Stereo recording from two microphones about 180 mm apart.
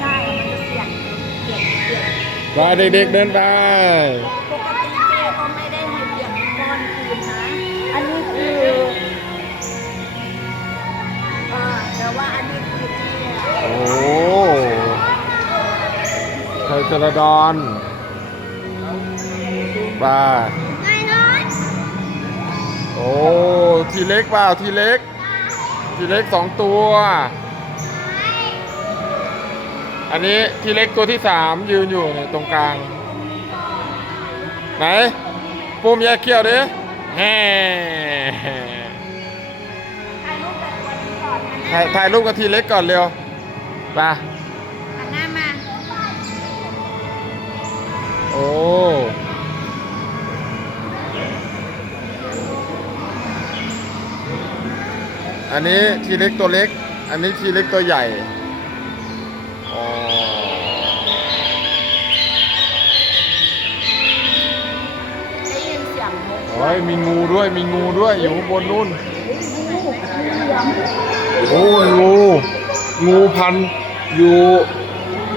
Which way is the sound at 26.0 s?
10° right (ahead or behind).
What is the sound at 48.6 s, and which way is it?
Speech, 20° right (ahead or behind).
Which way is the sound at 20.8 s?
45° left (ahead or behind).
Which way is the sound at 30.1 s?
5° right (ahead or behind).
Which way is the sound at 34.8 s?
10° right (ahead or behind).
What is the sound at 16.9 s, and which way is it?
Speech, 15° left (ahead or behind).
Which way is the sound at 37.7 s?
5° right (ahead or behind).